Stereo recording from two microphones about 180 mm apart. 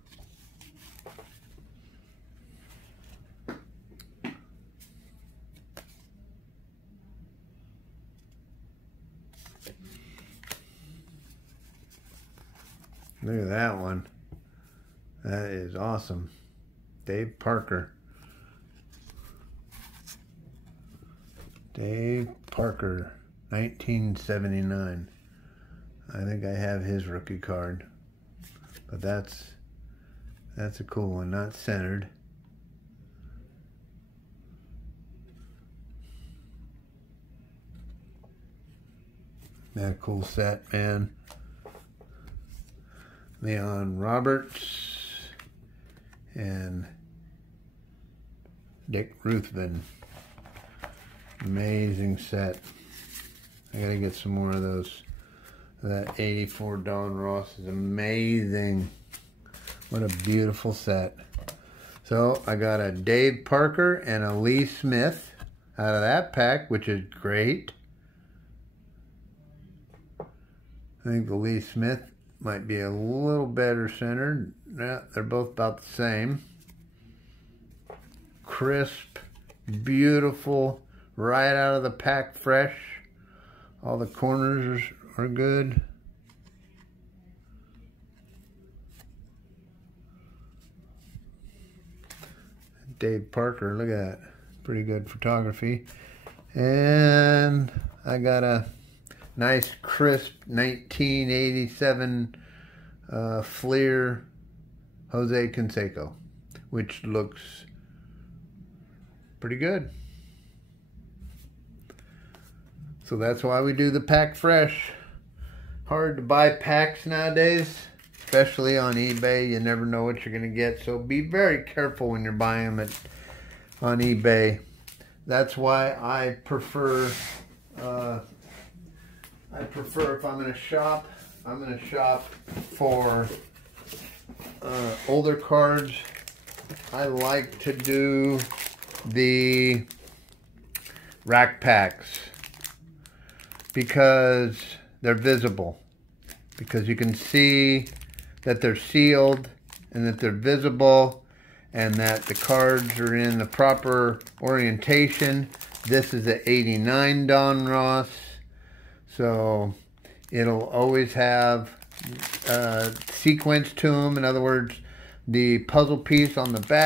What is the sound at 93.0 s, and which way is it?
Speech, 5° right (ahead or behind).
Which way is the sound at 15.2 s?
5° right (ahead or behind).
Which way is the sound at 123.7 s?
15° right (ahead or behind).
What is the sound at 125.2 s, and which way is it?
Speech, 30° right (ahead or behind).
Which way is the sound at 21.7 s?
30° right (ahead or behind).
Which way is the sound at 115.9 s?
15° right (ahead or behind).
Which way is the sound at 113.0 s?
5° right (ahead or behind).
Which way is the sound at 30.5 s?
5° right (ahead or behind).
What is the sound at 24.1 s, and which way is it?
Speech, 15° right (ahead or behind).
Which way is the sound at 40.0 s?
45° right (ahead or behind).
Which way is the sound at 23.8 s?
30° right (ahead or behind).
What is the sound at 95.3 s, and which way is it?
Speech, 45° right (ahead or behind).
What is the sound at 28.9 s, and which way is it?
Speech, 5° right (ahead or behind).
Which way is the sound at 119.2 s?
20° right (ahead or behind).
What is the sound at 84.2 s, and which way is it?
Speech, 30° right (ahead or behind).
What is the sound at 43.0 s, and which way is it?
Speech, 5° right (ahead or behind).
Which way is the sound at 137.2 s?
20° right (ahead or behind).